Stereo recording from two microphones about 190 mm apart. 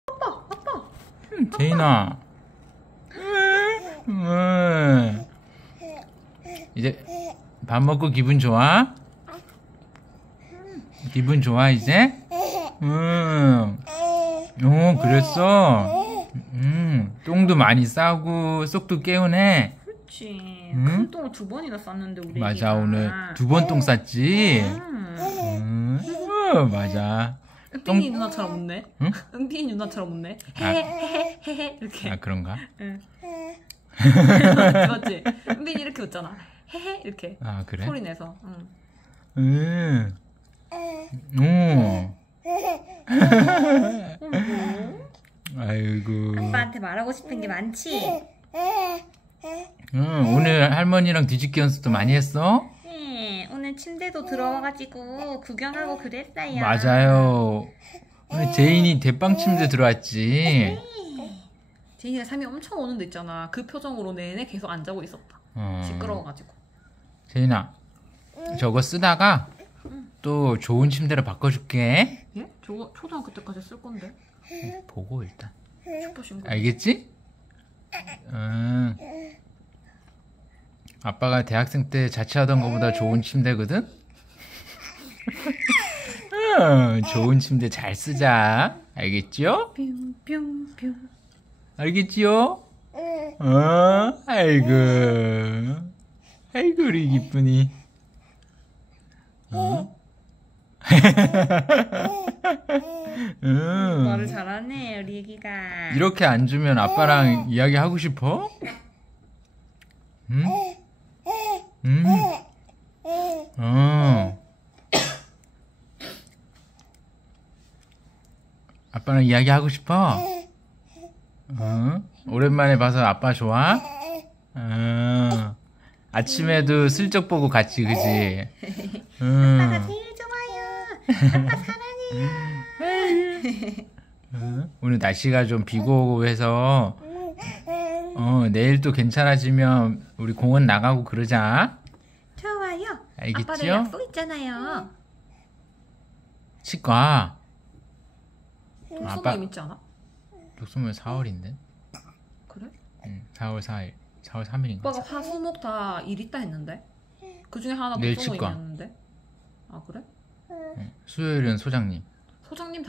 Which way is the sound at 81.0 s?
Centre (ahead or behind).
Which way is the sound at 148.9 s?
5° right (ahead or behind).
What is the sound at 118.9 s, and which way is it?
Speech, 5° right (ahead or behind).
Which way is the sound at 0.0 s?
5° right (ahead or behind).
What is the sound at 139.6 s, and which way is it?
Speech, 5° right (ahead or behind).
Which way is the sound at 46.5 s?
Centre (ahead or behind).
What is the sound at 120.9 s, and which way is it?
Babbling, 5° right (ahead or behind).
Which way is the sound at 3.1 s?
5° right (ahead or behind).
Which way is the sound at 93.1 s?
5° right (ahead or behind).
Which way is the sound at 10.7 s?
5° right (ahead or behind).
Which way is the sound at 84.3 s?
5° right (ahead or behind).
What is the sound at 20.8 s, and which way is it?
Speech, 15° right (ahead or behind).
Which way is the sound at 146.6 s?
5° right (ahead or behind).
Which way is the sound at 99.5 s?
10° right (ahead or behind).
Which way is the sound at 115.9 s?
5° left (ahead or behind).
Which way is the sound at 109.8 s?
5° right (ahead or behind).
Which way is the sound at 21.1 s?
5° right (ahead or behind).